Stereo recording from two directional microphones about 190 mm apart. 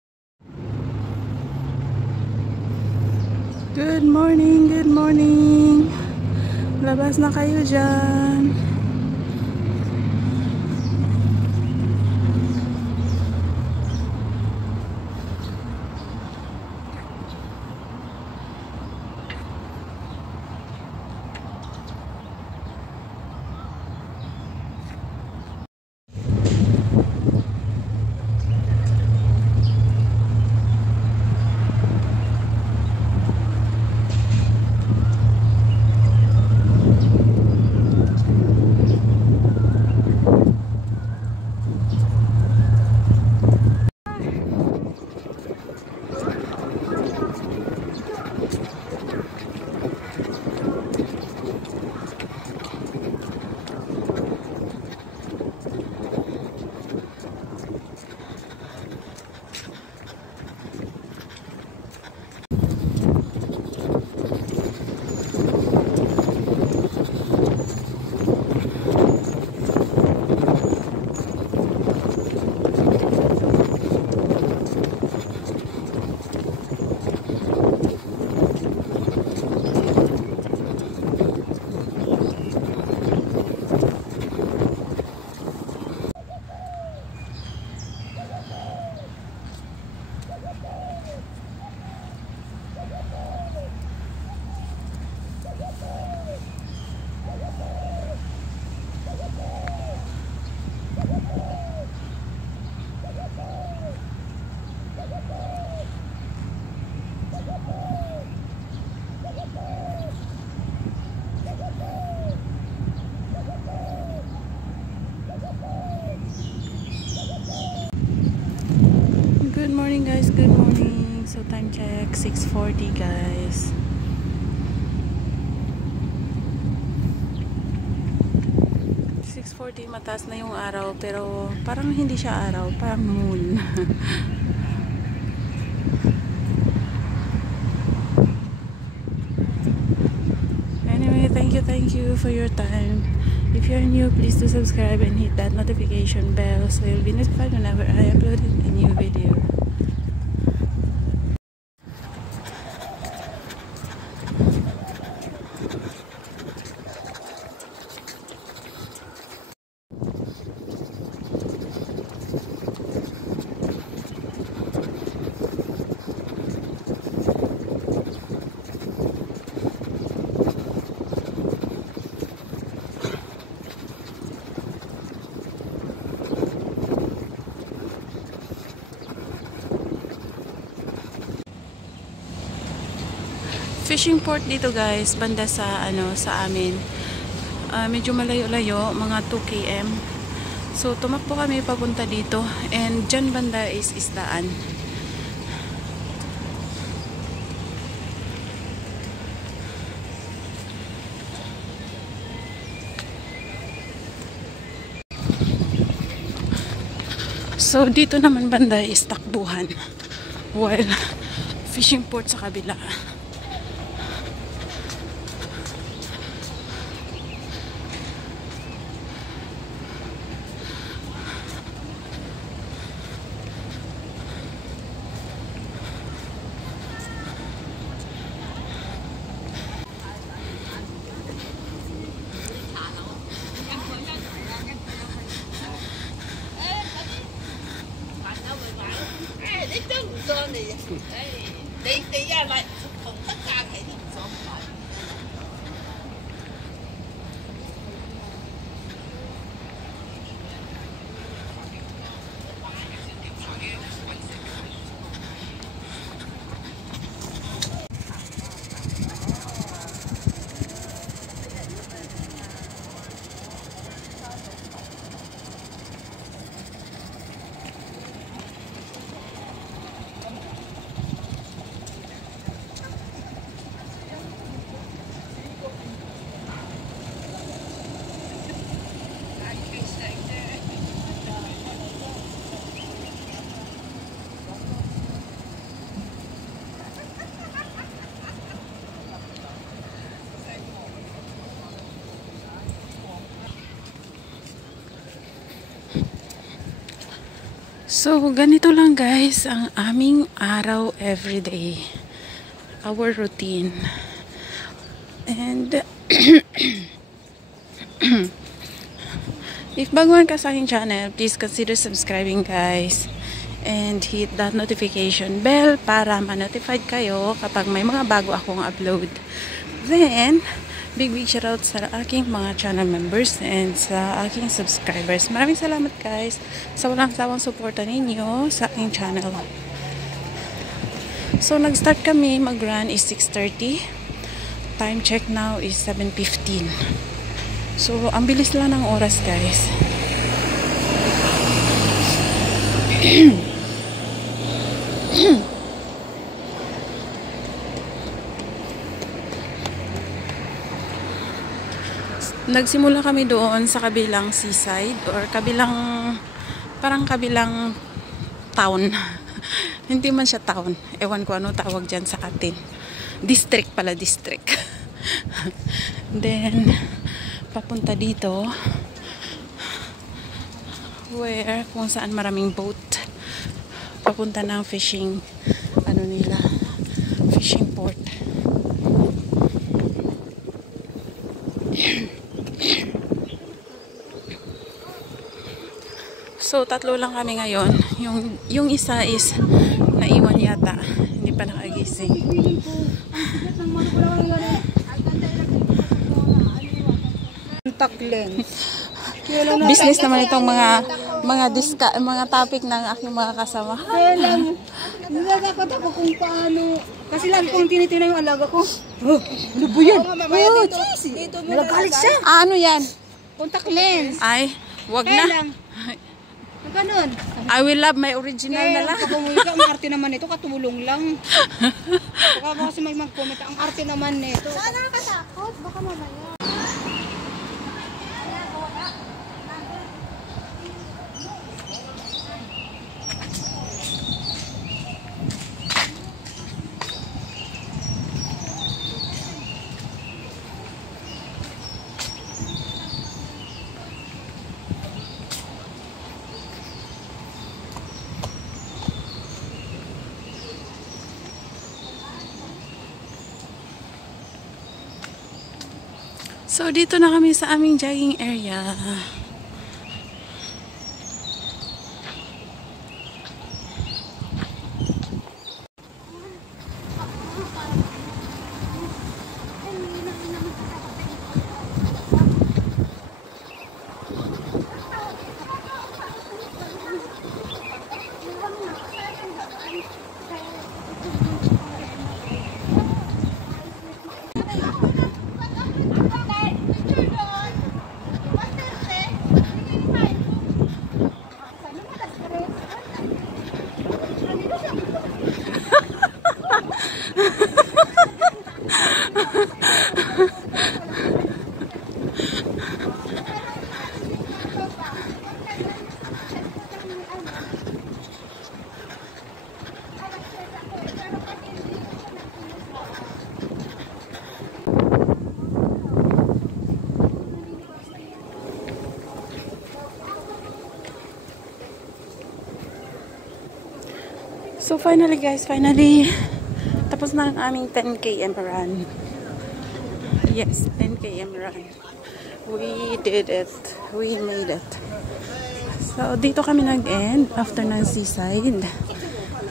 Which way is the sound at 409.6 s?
55° right (ahead or behind).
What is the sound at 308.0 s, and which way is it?
Speech, 10° right (ahead or behind).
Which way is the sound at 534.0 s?
15° left (ahead or behind).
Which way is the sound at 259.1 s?
Centre (ahead or behind).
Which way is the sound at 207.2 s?
5° left (ahead or behind).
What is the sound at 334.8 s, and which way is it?
A woman's voice, 10° right (ahead or behind).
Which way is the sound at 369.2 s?
Centre (ahead or behind).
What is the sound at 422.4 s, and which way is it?
Speech, 60° right (ahead or behind).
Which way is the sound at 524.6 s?
10° right (ahead or behind).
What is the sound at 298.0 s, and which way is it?
Speech, 15° left (ahead or behind).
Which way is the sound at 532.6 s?
5° left (ahead or behind).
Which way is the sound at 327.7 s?
5° right (ahead or behind).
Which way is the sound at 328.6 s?
15° right (ahead or behind).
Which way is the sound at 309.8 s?
5° right (ahead or behind).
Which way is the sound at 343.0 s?
10° right (ahead or behind).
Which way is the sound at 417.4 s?
5° right (ahead or behind).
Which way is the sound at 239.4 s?
55° right (ahead or behind).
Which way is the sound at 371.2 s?
10° left (ahead or behind).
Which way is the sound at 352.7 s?
15° left (ahead or behind).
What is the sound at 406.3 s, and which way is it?
Speech, 50° right (ahead or behind).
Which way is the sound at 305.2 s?
15° right (ahead or behind).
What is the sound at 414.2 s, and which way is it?
Speech, 5° right (ahead or behind).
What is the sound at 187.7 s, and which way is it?
Speech, centre (ahead or behind).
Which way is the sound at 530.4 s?
10° left (ahead or behind).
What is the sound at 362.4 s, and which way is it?
A woman's voice, 15° right (ahead or behind).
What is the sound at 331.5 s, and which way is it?
A woman's voice, 5° right (ahead or behind).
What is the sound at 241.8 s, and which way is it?
Vehicle, 40° right (ahead or behind).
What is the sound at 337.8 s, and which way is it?
A woman's voice, 10° right (ahead or behind).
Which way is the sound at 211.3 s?
5° left (ahead or behind).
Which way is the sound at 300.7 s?
5° left (ahead or behind).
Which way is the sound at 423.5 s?
60° right (ahead or behind).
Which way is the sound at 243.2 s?
30° right (ahead or behind).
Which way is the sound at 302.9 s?
5° right (ahead or behind).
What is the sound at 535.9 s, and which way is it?
A woman's voice, 10° left (ahead or behind).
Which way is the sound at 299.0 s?
Centre (ahead or behind).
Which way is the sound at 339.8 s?
55° right (ahead or behind).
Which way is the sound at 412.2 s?
20° right (ahead or behind).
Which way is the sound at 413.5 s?
65° right (ahead or behind).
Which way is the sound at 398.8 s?
20° right (ahead or behind).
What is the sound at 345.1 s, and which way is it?
Vehicle, 5° right (ahead or behind).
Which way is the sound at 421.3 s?
5° right (ahead or behind).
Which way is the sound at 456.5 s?
Centre (ahead or behind).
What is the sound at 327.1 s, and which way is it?
A woman's voice, 5° left (ahead or behind).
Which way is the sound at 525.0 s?
5° left (ahead or behind).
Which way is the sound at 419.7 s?
55° right (ahead or behind).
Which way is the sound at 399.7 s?
20° right (ahead or behind).